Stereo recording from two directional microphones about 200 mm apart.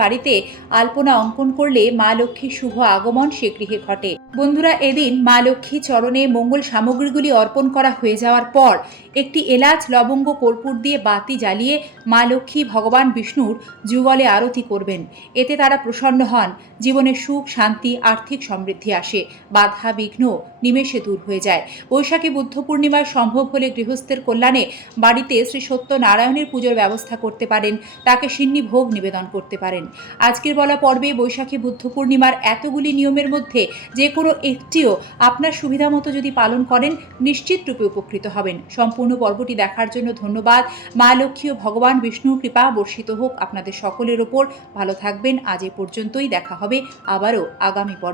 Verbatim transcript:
বাড়িতে আলপনা অঙ্কন করলে মা লক্ষ্মীর শুভ আগমন সে গৃহে ঘটে। বন্ধুরা, এদিন মা লক্ষ্মী চরণে মঙ্গল সামগ্রীগুলি অর্পণ করা হয়ে যাওয়ার পর একটি এলাচ, লবঙ্গ, কর্পূর দিয়ে বাতি জ্বালিয়ে মা লক্ষ্মী ভগবান বিষ্ণুর যুগলে আরতি করবেন। এতে তারা প্রসন্ন হন, জীবনে সুখ, শান্তি, আর্থিক সমৃদ্ধি আসে, বাধা বিঘ্ন নিমেষে দূর হয়ে যায়। বৈশাখী বুদ্ধ পূর্ণিমায় সম্ভব হলে গৃহস্থের কল্যাণে বাড়িতে শ্রী সত্যনারায়ণের পুজোর ব্যবস্থা করতে পারেন, তাকে সিন্নি ভোগ নিবেদন করতে পারেন। আজকের বলা পর্বে বৈশাখী বুদ্ধ পূর্ণিমার এতগুলি নিয়মের মধ্যে যে কোনো একটিও আপনার সুবিধা মতো যদি পালন করেন নিশ্চিত রূপে উপকৃত হবেন। সম্পূর্ণ পর্বটি দেখার জন্য ধন্যবাদ। মা লক্ষ্মী ও ভগবান বিষ্ণুর কৃপা বর্ষিত হোক আপনাদের সকলের ওপর। ভালো থাকবেন। আজ এ পর্যন্তই, দেখা হবে আবারও আগামী পর্ব।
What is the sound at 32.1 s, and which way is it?
A woman's voice, 50° right (ahead or behind).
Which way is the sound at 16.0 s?
50° right (ahead or behind).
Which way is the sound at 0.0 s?
50° right (ahead or behind).